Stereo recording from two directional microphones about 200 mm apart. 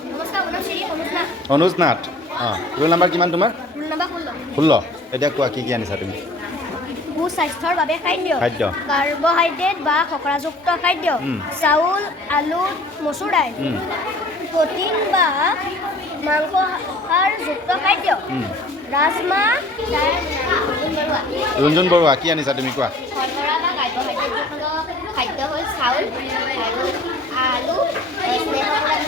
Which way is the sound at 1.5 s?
20° right (ahead or behind).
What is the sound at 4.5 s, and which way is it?
Speech, 20° right (ahead or behind).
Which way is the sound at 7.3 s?
Centre (ahead or behind).